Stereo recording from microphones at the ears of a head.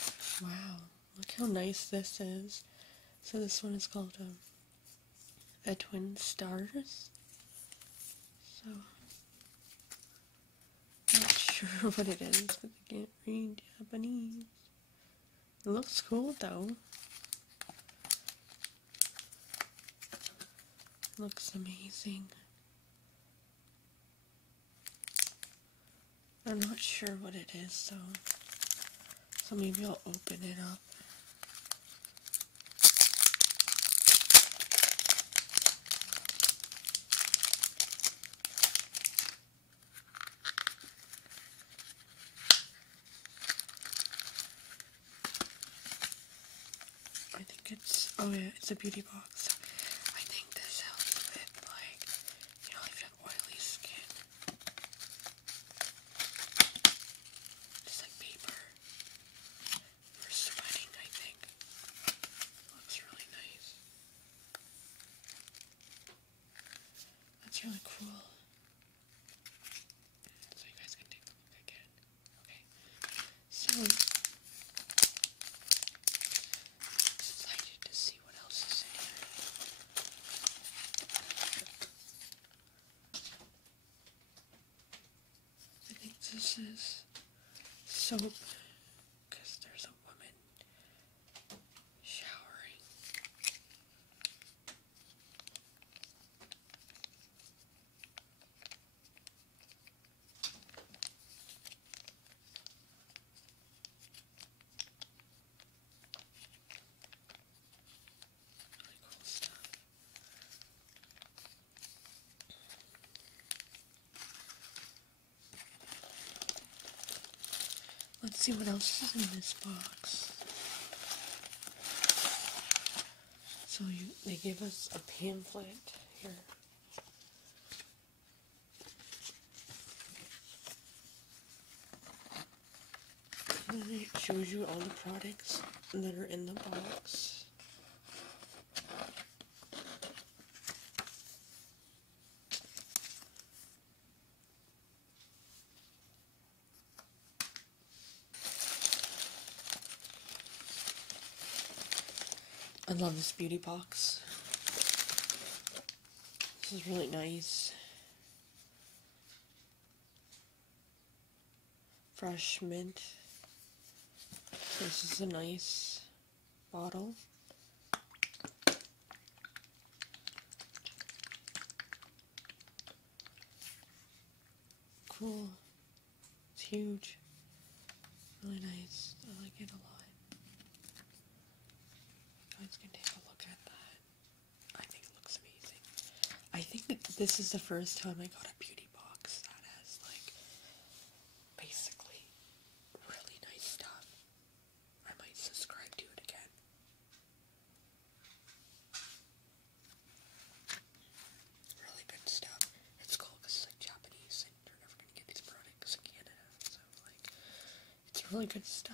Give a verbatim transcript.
Wow, look how nice this is. So this one is called um, The Twin Stars. So, not sure what it is, because I can't read Japanese. It looks cool though. Looks amazing. I'm not sure what it is, so, so maybe I'll open it up. I think it's, oh yeah, it's a beauty box. I think this helps with, like, you know, if you have oily skin. Just like paper for sweating, I think. Looks really nice. That's really cool. So you guys can take a look again. Okay. So this is soap, because there's a woman showering. Really cool stuff. Let's see what else is in this box. So you, they give us a pamphlet here. And then it shows you all the products that are in the box. I love this beauty box. This is really nice. Fresh mint. This is a nice bottle. Cool. It's huge. Really nice. I like it a lot. You guys can take a look at that. I think it looks amazing. I think that this is the first time I got a beauty box that has, like, basically really nice stuff. I might subscribe to it again. Really good stuff. It's cool because it's like Japanese and you're never going to get these products in Canada. So, like, it's really good stuff.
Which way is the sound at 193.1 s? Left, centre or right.
Left.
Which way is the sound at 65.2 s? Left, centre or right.
Left.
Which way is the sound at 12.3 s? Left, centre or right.
Left.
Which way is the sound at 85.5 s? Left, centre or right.
Left.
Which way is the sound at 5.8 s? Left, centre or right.
Left.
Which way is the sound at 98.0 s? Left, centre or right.
Left.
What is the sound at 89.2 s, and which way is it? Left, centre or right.
Whispering, left.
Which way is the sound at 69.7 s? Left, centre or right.
Left.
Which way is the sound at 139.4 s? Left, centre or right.
Left.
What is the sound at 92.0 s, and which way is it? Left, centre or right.
Whispering, left.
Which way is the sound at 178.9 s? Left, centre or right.
Left.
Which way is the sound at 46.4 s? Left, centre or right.
Left.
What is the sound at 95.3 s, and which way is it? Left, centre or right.
Typing, left.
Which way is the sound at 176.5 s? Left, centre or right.
Left.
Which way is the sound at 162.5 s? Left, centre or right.
Left.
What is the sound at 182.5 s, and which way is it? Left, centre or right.
Whispering, left.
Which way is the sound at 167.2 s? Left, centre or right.
Left.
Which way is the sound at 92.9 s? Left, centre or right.
Left.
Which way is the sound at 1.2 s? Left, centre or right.
Left.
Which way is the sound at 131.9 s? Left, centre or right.
Left.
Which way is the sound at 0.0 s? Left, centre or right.
Left.